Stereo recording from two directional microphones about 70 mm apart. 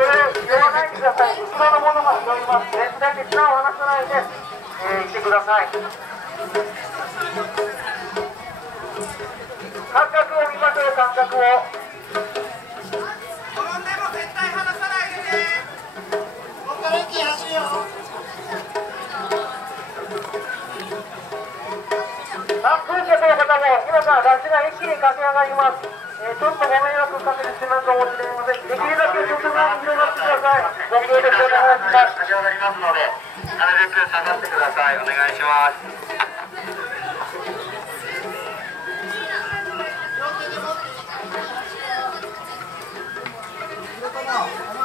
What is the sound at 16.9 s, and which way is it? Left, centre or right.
Chatter, centre.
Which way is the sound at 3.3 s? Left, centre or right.
Centre.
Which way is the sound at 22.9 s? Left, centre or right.
Centre.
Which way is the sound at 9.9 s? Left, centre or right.
Centre.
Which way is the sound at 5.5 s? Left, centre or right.
Centre.